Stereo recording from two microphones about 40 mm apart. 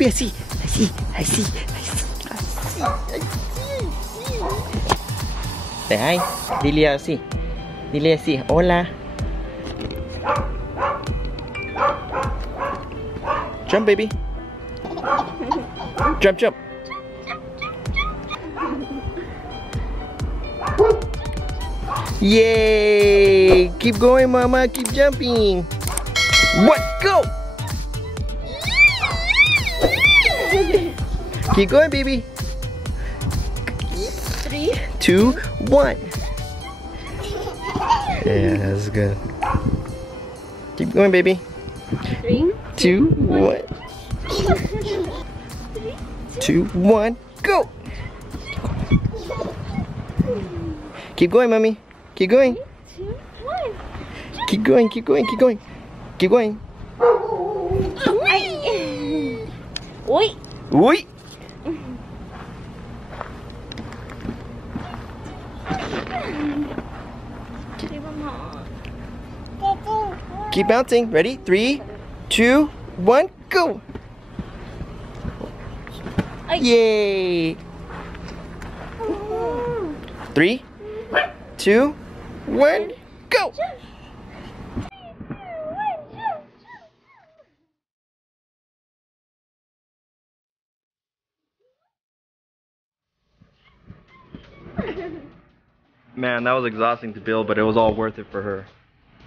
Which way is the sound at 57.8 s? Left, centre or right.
Centre.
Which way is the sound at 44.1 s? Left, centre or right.
Centre.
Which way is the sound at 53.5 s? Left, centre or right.
Right.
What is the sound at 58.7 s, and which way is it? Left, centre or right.
Music, right.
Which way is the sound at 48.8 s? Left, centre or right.
Right.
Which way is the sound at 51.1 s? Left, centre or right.
Centre.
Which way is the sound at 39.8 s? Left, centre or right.
Centre.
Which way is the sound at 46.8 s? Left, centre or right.
Centre.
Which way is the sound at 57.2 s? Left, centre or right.
Centre.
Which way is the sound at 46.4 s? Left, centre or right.
Centre.